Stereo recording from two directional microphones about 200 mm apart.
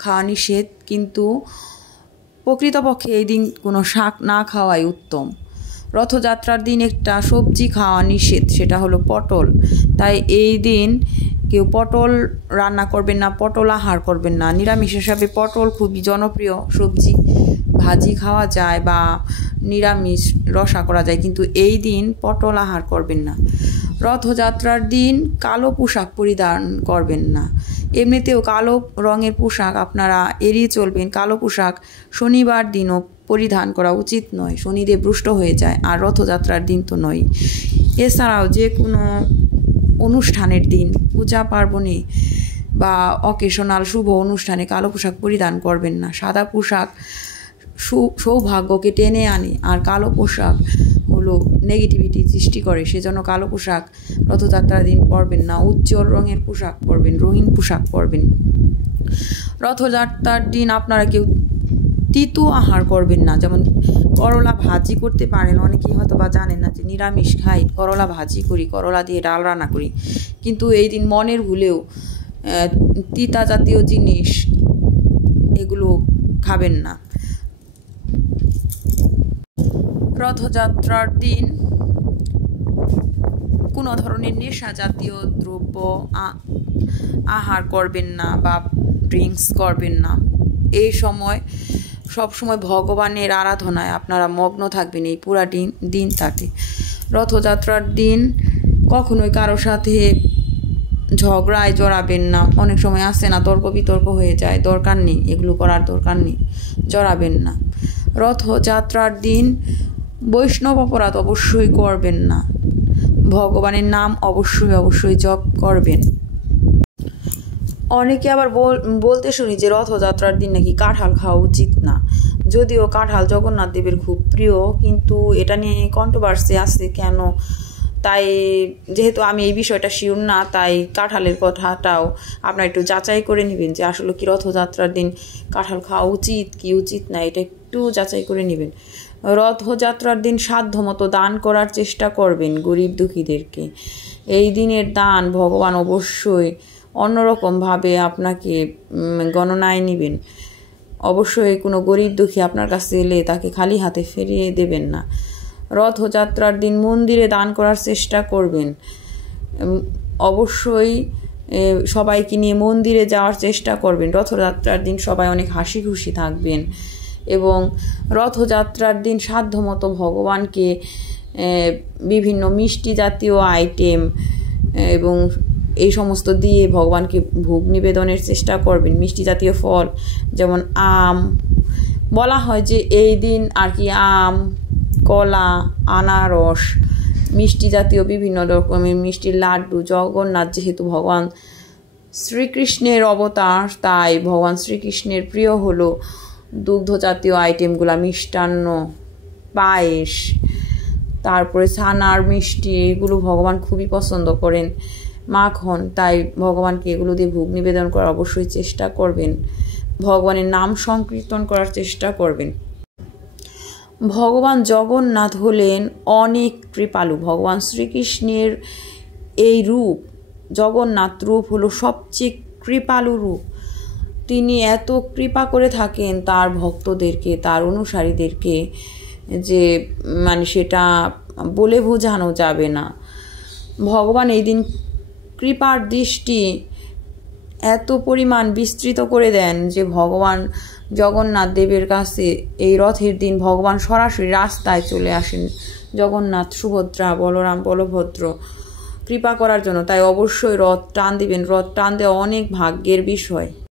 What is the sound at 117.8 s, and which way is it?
A woman's voice, 40° left (ahead or behind).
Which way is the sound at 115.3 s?
45° left (ahead or behind).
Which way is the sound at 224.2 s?
30° left (ahead or behind).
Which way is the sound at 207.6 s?
25° left (ahead or behind).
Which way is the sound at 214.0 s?
25° left (ahead or behind).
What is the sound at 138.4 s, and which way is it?
Speech, 35° left (ahead or behind).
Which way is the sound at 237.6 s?
25° left (ahead or behind).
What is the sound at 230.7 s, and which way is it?
A woman's voice, 30° left (ahead or behind).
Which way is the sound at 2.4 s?
45° left (ahead or behind).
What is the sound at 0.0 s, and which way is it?
Speech, 50° left (ahead or behind).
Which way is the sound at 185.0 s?
25° left (ahead or behind).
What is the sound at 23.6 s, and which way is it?
Speech, 45° left (ahead or behind).